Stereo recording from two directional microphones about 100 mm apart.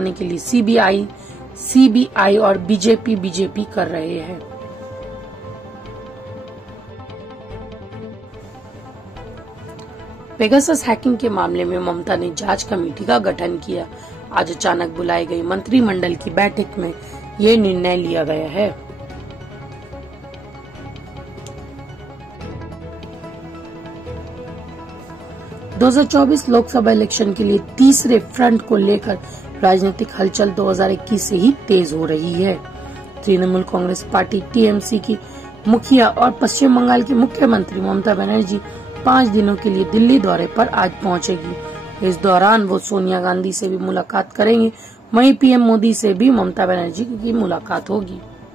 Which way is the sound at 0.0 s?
5° right (ahead or behind).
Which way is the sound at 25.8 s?
25° right (ahead or behind).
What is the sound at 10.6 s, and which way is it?
A woman's voice, centre (ahead or behind).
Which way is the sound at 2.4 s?
5° right (ahead or behind).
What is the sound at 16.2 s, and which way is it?
Speech, 25° right (ahead or behind).